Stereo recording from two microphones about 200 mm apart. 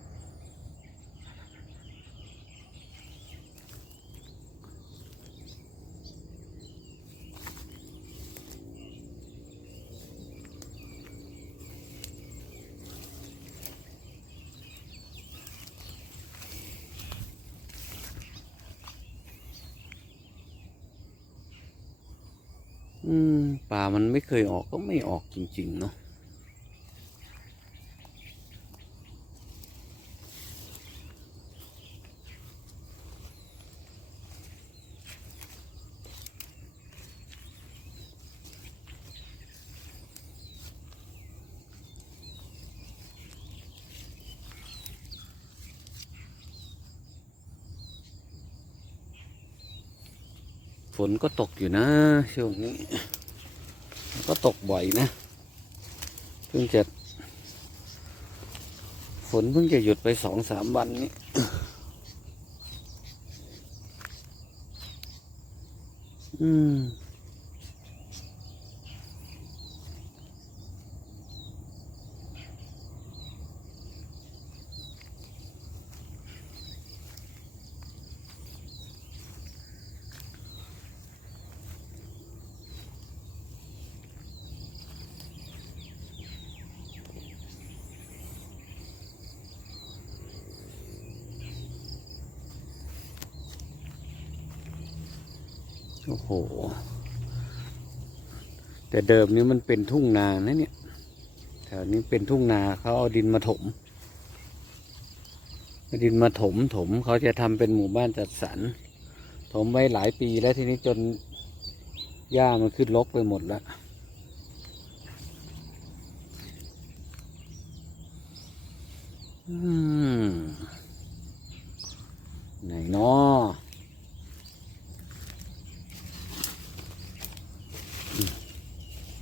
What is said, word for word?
อืมป่ามันไม่เคยออกก็ไม่ออกจริงๆเนาะฝนก็ตกอยู่นะช่วงนี้ก็ตกบ่อยนะเพิ่งจะฝนเพิ่งจะหยุดไปสองสามวันนี้อืมโอ้โหแต่เดิมนี้มันเป็นทุ่งนานะเนี่ยแถวนี้เป็นทุ่งนาเขาเอาดินมาถมดินมาถมถมเขาจะทำเป็นหมู่บ้านจัดสรรถมไว้หลายปีแล้วทีนี้จนหญ้ามันขึ้นรกไปหมดแล้วอืมไหนเนาะ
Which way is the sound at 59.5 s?
5° left (ahead or behind).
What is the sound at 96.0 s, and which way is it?
Speech, 20° left (ahead or behind).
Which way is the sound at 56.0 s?
10° left (ahead or behind).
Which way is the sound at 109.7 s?
15° left (ahead or behind).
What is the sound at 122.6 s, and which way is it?
Speech, 20° left (ahead or behind).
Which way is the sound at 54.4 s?
Centre (ahead or behind).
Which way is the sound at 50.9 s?
5° right (ahead or behind).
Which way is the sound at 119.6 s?
Centre (ahead or behind).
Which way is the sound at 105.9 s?
5° left (ahead or behind).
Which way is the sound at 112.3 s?
20° left (ahead or behind).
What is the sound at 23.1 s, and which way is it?
Speech, 5° right (ahead or behind).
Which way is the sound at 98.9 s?
20° left (ahead or behind).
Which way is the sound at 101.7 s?
10° left (ahead or behind).